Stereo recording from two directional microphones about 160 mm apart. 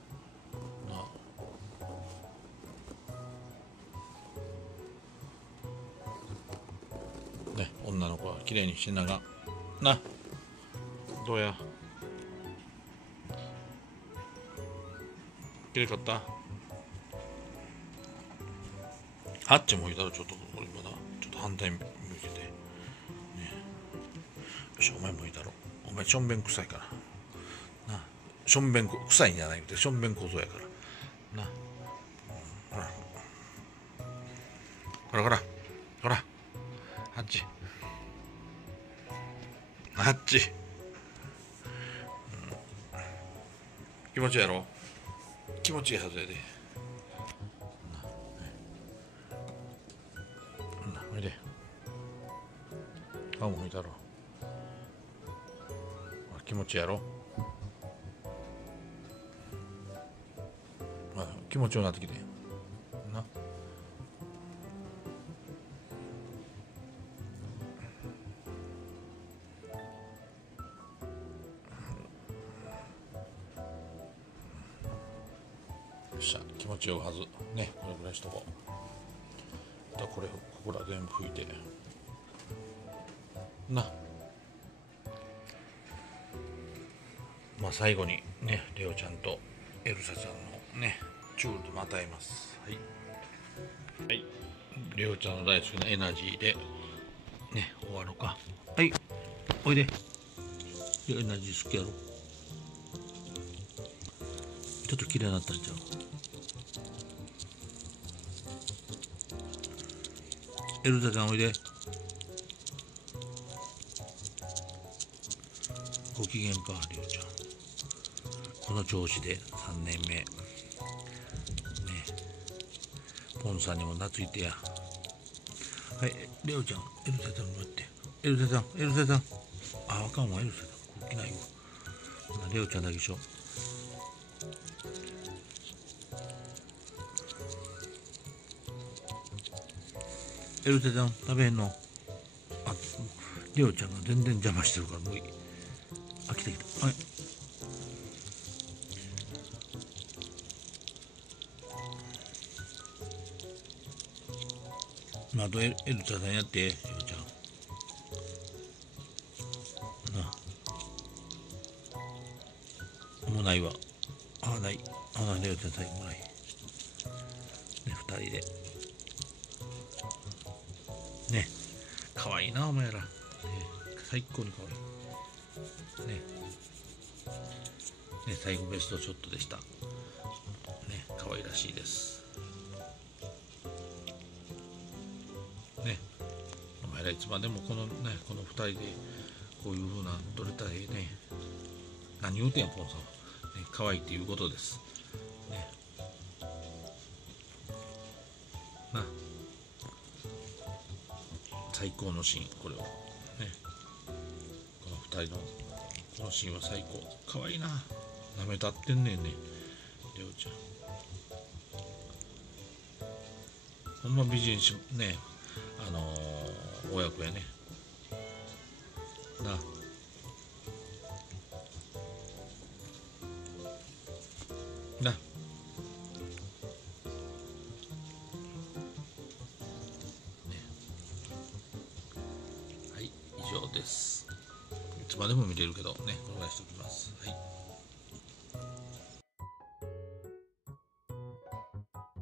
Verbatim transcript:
No.ね、女の子は綺麗にしてながな。どうや綺麗かった。あっちもいたらちょっとこれまだちょっと反対向けて、ね、よしお前もいたろ。お前しょんべん臭いからな。しょんべん臭いんじゃなくてしょんべん小僧やからな、うん、ほらほらほらほらあっちあっち、うん、気持ちいいやろ。気持ちいいはずやで。なおいで顔も見たろ。気持ちいいやろ。あ気持ちよくなってきてな。しゃ気持ちよいはずね。これぐらいしとこう。だこれここら全部拭いてな。まあ最後にねレオちゃんとエルサちゃんのねチュールとまた会います。はい、はい、レオちゃんの大好きなエナジーでね終わろうか。はいおいで。エナジー好きやろ。ちょっと綺麗になったんちゃう。エルザちゃんおいで。ご機嫌かレオちゃん。この調子でさんねんめね。ポンさんにも懐いてや。はいレオちゃんエルザちゃん待って。エルザちゃんエルザちゃんああかんわ。エルザちゃん起きないわ。レオちゃんだけでしょ。エルテちゃん食べへんの。あレオちゃんが全然邪魔してるからもういい。あ来た来た。はいまああとエルテちゃんやってレオちゃんな。もうないわ。あないあない。レオちゃん最後もないね。ふたりでね、かわいいなお前ら、ね、最高にかわいいね。ね最後ベストショットでしたね。かわいらしいですね。お前らいつまでもこのねこのふたりでこういう風な撮れたらええね。何言うてんポンさんは、ね、かわいいっていうことですね。な最高のシーンこれはね。このふたりのこのシーンは最高。かわいいな。なめたってんねんねレオちゃん。ほんま美人しねあのー、親子やねな。な以上です。いつまでも見れるけどね、お願いしておきます。はい。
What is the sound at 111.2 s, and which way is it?
Speech, 15° left (ahead or behind).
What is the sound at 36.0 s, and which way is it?
Dog, 15° left (ahead or behind).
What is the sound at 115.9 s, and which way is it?
Music, 25° left (ahead or behind).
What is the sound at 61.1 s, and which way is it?
Speech, 10° right (ahead or behind).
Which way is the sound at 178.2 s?
5° left (ahead or behind).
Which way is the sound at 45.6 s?
Centre (ahead or behind).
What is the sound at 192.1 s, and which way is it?
Speech, 20° left (ahead or behind).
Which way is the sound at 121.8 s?
15° left (ahead or behind).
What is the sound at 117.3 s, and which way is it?
Music, 25° left (ahead or behind).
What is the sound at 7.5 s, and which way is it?
Speech, 35° right (ahead or behind).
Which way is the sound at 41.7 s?
25° left (ahead or behind).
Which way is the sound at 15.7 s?
10° left (ahead or behind).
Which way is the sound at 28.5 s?
25° left (ahead or behind).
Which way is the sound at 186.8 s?
15° left (ahead or behind).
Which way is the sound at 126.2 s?
15° left (ahead or behind).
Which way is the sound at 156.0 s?
10° right (ahead or behind).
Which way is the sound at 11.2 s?
Centre (ahead or behind).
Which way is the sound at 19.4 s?
20° left (ahead or behind).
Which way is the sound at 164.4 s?
10° left (ahead or behind).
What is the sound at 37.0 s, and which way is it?
Music, 20° left (ahead or behind).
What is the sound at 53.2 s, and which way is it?
Speech, 5° left (ahead or behind).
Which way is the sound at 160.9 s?
5° left (ahead or behind).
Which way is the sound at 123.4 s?
10° left (ahead or behind).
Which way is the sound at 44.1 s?
5° left (ahead or behind).